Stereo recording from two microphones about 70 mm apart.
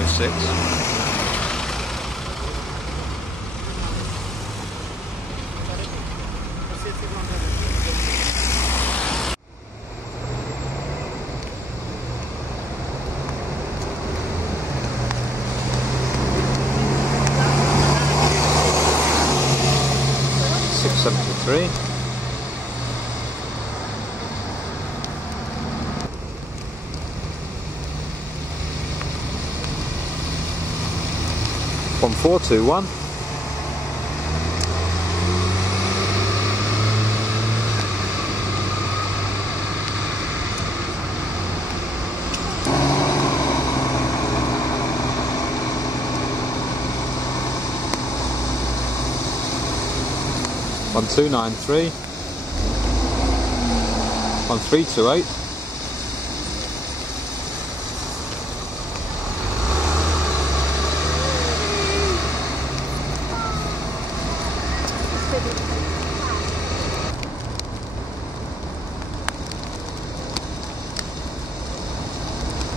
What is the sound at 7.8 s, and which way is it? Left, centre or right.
Vehicle, left.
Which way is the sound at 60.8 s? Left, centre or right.
Left.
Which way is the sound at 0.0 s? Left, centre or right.
Left.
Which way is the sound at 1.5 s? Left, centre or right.
Centre.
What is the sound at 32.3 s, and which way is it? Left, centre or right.
Speech, left.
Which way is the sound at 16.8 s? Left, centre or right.
Left.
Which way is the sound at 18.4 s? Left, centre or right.
Left.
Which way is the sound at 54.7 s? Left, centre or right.
Centre.